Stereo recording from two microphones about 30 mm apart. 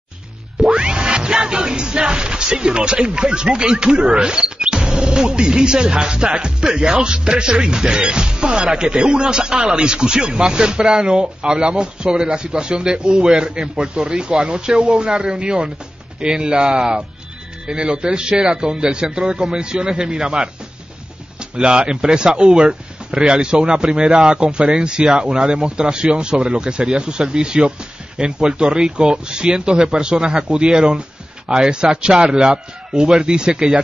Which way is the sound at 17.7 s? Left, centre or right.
Right.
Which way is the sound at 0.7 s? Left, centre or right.
Right.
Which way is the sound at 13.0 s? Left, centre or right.
Right.